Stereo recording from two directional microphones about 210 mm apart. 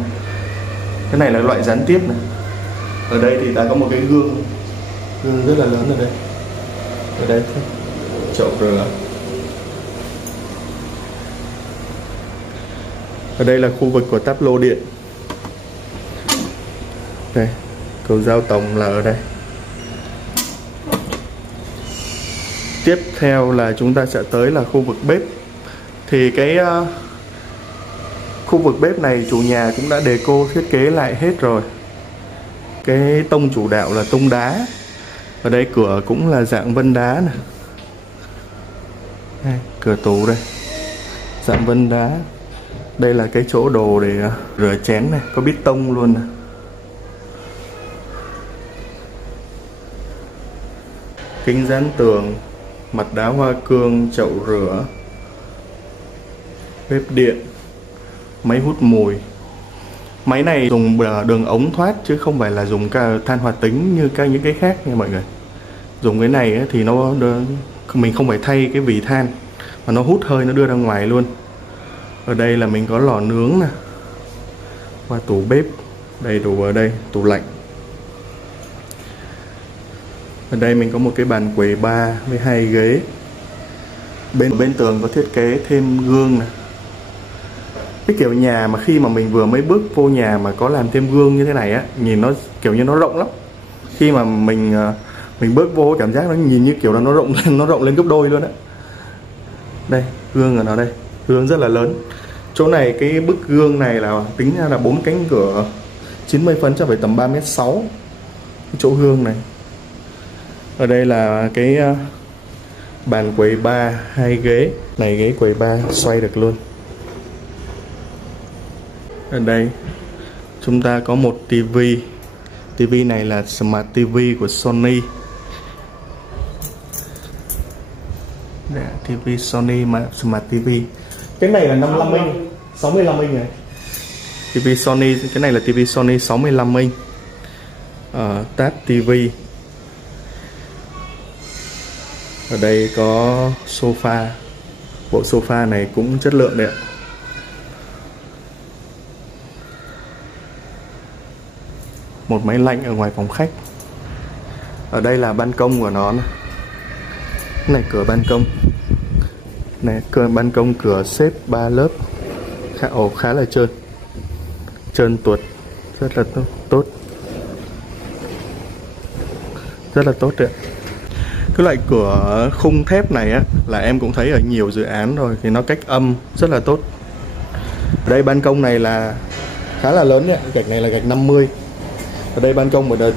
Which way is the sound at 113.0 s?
10° left (ahead or behind).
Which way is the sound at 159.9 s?
15° left (ahead or behind).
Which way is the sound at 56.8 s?
10° left (ahead or behind).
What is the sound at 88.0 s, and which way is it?
Speech, 15° left (ahead or behind).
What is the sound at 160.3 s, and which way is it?
Speech, 15° left (ahead or behind).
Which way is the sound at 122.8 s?
20° right (ahead or behind).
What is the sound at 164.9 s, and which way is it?
A man's voice, 10° left (ahead or behind).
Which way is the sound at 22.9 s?
5° left (ahead or behind).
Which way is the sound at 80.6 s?
5° left (ahead or behind).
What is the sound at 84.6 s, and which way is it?
Speech, 15° right (ahead or behind).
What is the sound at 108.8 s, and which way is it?
Speech, 15° left (ahead or behind).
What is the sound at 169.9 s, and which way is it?
Speech, centre (ahead or behind).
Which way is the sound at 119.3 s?
10° left (ahead or behind).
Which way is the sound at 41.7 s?
25° left (ahead or behind).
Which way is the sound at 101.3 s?
10° right (ahead or behind).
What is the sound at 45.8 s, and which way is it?
Speech, 10° left (ahead or behind).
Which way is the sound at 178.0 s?
10° left (ahead or behind).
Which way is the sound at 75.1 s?
10° left (ahead or behind).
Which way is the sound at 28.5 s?
15° left (ahead or behind).